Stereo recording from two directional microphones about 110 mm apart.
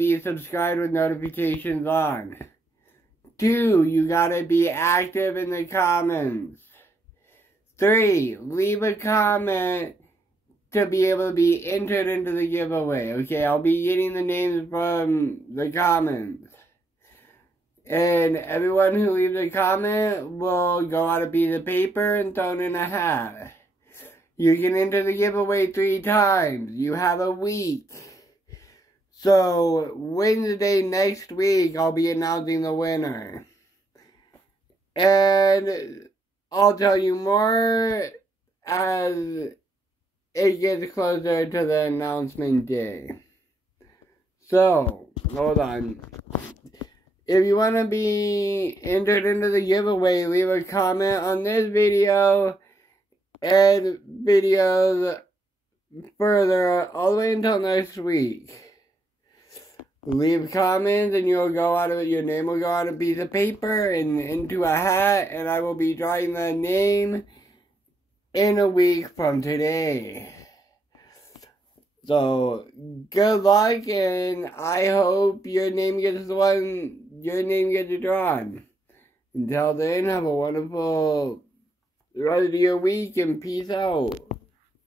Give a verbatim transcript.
Be subscribed with notifications on. Two, you gotta be active in the comments. Three, leave a comment to be able to be entered into the giveaway. Okay, I'll be getting the names from the comments. And everyone who leaves a comment will go out a piece of paper and throw it in a hat. You can enter the giveaway three times. You have a week. So, Wednesday next week, I'll be announcing the winner. And I'll tell you more as it gets closer to the announcement day. So, hold on. If you want to be entered into the giveaway, leave a comment on this video and videos further all the way until next week. Leave comments and you'll go out of your name will go on a piece of paper and into a hat, and I will be drawing the name in a week from today. So good luck, and I hope your name gets the one your name gets drawn. Until then, have a wonderful rest of your week and peace out.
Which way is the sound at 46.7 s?
35° left (ahead or behind).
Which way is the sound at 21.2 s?
20° left (ahead or behind).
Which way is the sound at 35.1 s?
35° left (ahead or behind).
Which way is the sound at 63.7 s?
30° left (ahead or behind).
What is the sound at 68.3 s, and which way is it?
Speech, 35° left (ahead or behind).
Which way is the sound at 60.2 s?
35° left (ahead or behind).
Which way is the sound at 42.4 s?
25° left (ahead or behind).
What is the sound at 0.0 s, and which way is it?
Speech, 20° left (ahead or behind).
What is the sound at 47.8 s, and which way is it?
Speech, 25° left (ahead or behind).